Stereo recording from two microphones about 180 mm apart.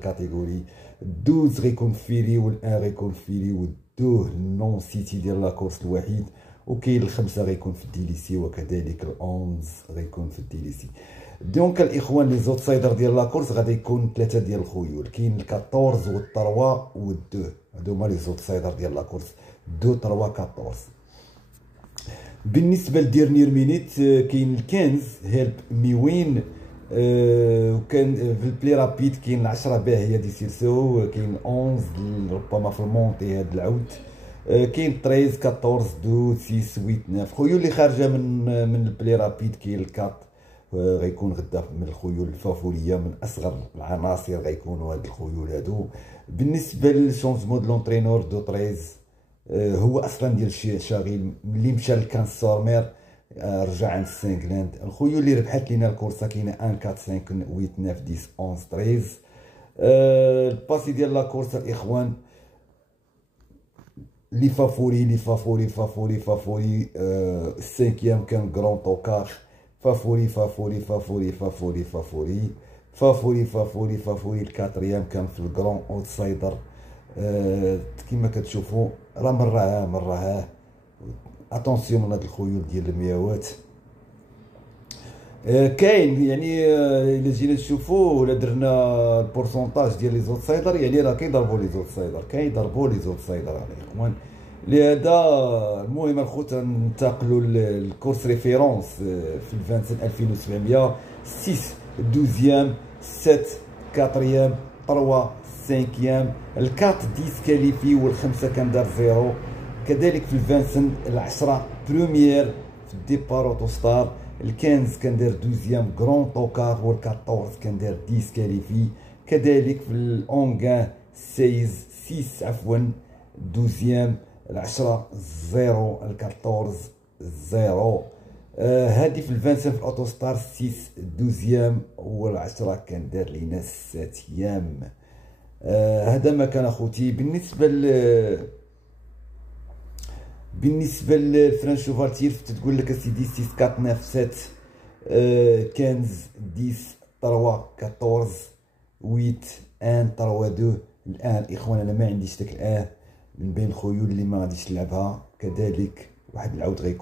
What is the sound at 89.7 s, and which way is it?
Speech, 15° left (ahead or behind).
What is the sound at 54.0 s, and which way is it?
Speech, 40° left (ahead or behind).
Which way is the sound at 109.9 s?
15° left (ahead or behind).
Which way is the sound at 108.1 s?
35° left (ahead or behind).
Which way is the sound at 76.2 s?
15° left (ahead or behind).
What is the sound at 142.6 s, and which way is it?
Speech, 15° left (ahead or behind).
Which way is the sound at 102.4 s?
15° left (ahead or behind).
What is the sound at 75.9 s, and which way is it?
Speech, 35° left (ahead or behind).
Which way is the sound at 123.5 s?
15° left (ahead or behind).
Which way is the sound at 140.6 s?
15° left (ahead or behind).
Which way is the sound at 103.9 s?
15° left (ahead or behind).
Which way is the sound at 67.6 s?
15° left (ahead or behind).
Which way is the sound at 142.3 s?
40° left (ahead or behind).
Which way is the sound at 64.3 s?
15° left (ahead or behind).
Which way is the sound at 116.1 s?
15° left (ahead or behind).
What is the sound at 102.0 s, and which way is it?
Speech, 35° left (ahead or behind).